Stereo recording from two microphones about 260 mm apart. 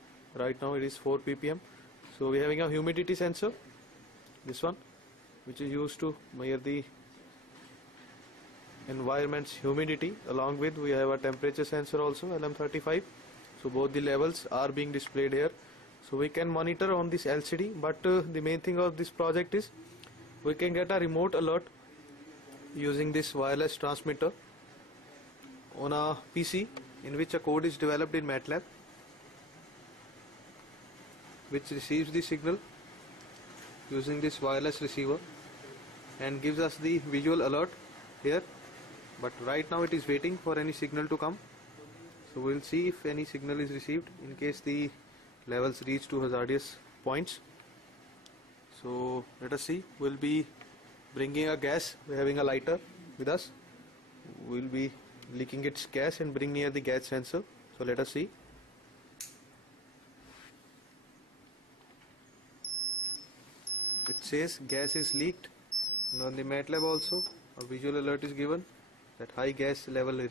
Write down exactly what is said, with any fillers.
Right now it is four p p m. So we are having a humidity sensor, this one, which is used to measure the environment's humidity. Along with we have a temperature sensor also, L M thirty-five. So both the levels are being displayed here. So we can monitor on this L C D, but uh, the main thing of this project is we can get a remote alert using this wireless transmitter on a P C in which a code is developed in MATLAB, which receives the signal using this wireless receiver and gives us the visual alert here. But right now it is waiting for any signal to come. So we will see if any signal is received in case the levels reach to hazardous points. So let us see. We will be bringing a gas. We are having a lighter with us. We will be leaking its gas and bring near the gas sensor. So let us see. It says gas is leaked, and on the MATLAB also a visual alert is given that high gas level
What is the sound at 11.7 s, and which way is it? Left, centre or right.
Speech, centre.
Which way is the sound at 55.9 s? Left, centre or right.
Centre.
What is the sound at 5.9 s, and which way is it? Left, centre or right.
Speech, centre.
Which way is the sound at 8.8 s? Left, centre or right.
Centre.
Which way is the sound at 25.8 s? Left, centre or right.
Centre.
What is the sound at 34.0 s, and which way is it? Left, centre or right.
Speech, centre.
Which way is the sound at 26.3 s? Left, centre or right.
Centre.